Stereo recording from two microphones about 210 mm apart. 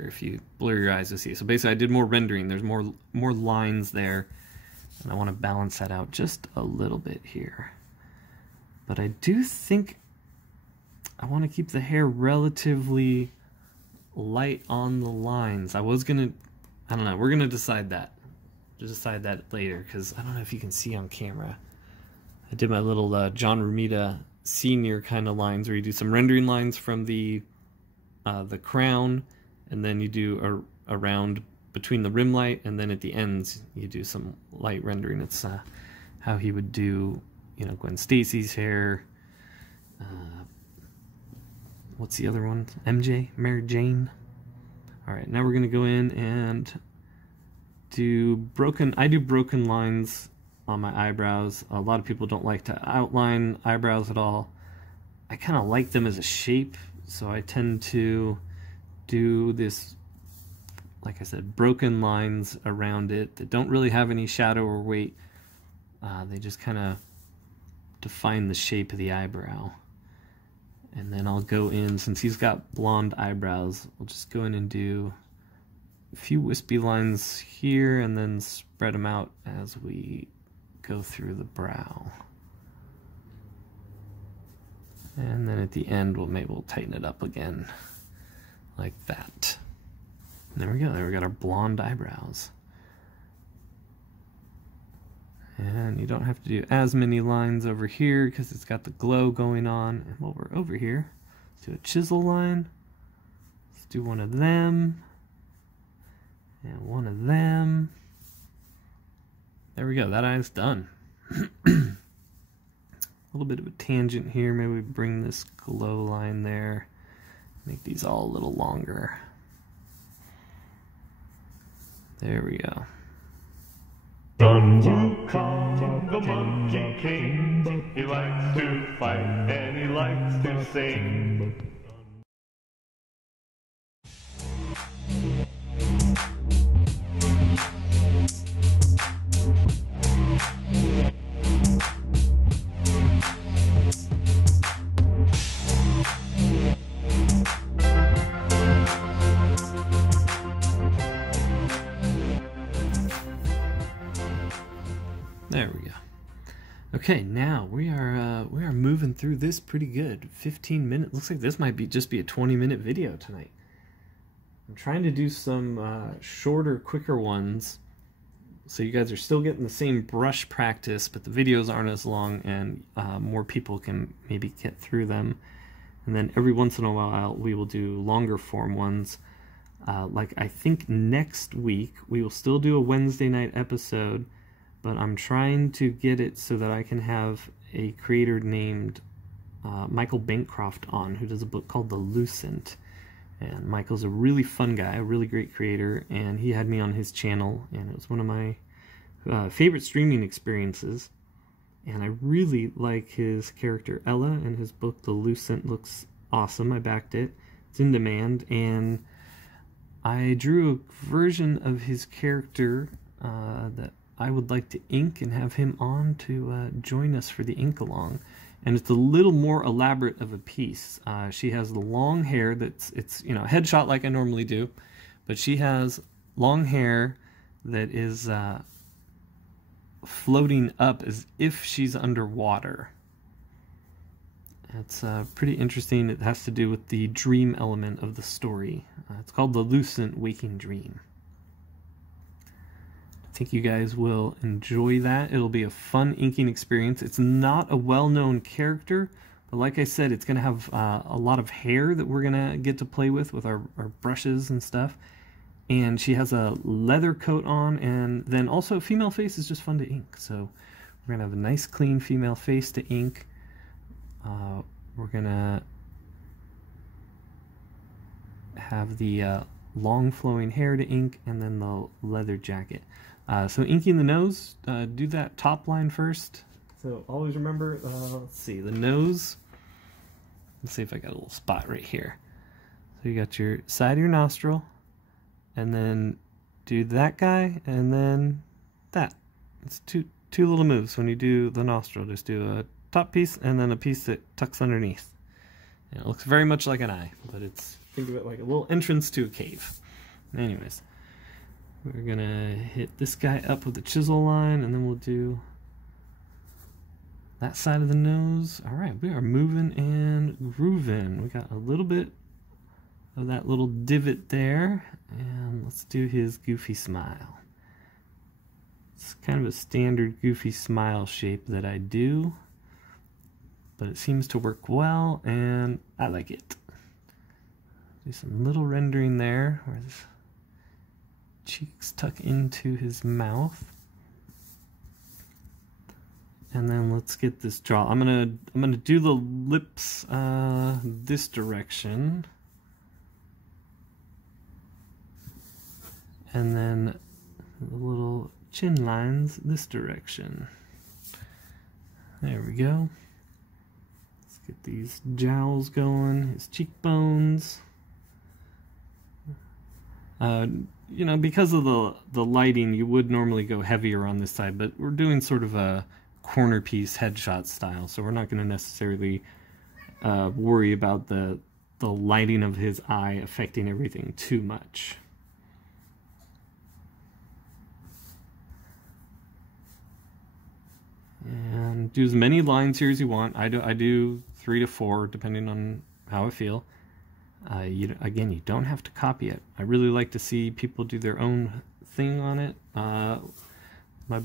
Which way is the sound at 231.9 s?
50° right (ahead or behind).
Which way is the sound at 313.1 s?
45° right (ahead or behind).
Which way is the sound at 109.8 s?
50° right (ahead or behind).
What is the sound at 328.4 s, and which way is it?
Speech, 45° right (ahead or behind).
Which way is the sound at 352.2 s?
50° right (ahead or behind).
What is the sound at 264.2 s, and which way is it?
Speech, 45° right (ahead or behind).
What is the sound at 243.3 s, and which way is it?
Speech, 50° right (ahead or behind).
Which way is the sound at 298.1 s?
50° right (ahead or behind).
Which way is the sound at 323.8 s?
45° right (ahead or behind).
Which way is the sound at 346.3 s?
50° right (ahead or behind).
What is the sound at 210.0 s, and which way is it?
Speech, 45° right (ahead or behind).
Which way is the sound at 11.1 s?
45° right (ahead or behind).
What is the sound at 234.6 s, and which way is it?
Speech, 50° right (ahead or behind).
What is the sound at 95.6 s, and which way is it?
Speech, 50° right (ahead or behind).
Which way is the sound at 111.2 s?
50° right (ahead or behind).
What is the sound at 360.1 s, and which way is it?
Speech, 45° right (ahead or behind).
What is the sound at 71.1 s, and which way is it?
Speech, 50° right (ahead or behind).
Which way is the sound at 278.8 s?
50° right (ahead or behind).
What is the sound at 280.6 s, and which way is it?
Speech, 45° right (ahead or behind).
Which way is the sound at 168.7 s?
50° right (ahead or behind).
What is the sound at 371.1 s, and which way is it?
Speech, 45° right (ahead or behind).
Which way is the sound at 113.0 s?
50° right (ahead or behind).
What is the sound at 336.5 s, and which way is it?
Speech, 50° right (ahead or behind).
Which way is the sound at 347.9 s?
45° right (ahead or behind).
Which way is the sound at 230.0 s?
50° right (ahead or behind).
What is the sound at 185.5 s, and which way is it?
Speech, 45° right (ahead or behind).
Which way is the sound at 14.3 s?
50° right (ahead or behind).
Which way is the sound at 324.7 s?
45° right (ahead or behind).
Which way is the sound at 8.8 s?
45° right (ahead or behind).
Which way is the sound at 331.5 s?
50° right (ahead or behind).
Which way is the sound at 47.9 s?
50° right (ahead or behind).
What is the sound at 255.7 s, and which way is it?
Speech, 45° right (ahead or behind).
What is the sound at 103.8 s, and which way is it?
Speech, 45° right (ahead or behind).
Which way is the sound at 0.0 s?
45° right (ahead or behind).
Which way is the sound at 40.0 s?
50° right (ahead or behind).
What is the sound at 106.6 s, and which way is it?
Speech, 45° right (ahead or behind).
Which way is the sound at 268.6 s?
50° right (ahead or behind).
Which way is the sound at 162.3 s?
50° right (ahead or behind).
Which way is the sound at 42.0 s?
50° right (ahead or behind).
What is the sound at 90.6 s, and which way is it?
Speech, 50° right (ahead or behind).